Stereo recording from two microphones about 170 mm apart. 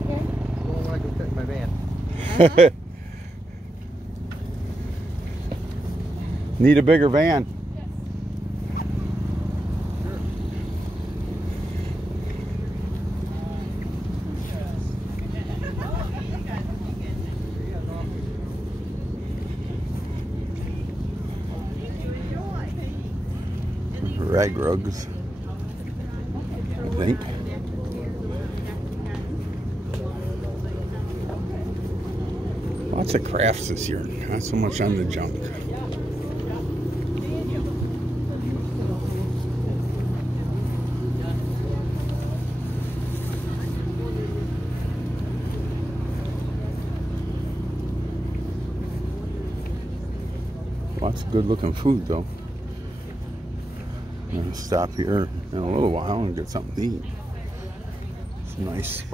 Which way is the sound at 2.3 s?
35° right (ahead or behind).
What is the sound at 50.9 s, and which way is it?
Speech, 25° right (ahead or behind).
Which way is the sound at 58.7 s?
10° right (ahead or behind).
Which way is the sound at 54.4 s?
20° right (ahead or behind).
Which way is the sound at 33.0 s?
35° right (ahead or behind).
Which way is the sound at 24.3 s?
20° right (ahead or behind).